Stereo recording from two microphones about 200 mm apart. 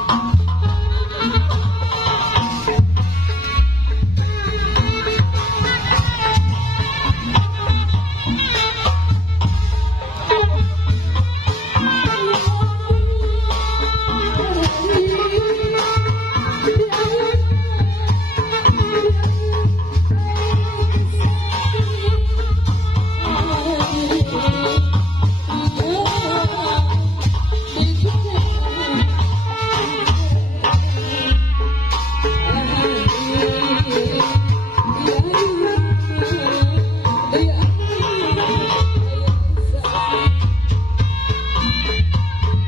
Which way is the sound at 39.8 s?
30° left (ahead or behind).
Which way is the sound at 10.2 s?
30° left (ahead or behind).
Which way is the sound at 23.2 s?
30° left (ahead or behind).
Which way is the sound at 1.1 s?
25° left (ahead or behind).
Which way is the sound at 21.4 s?
35° left (ahead or behind).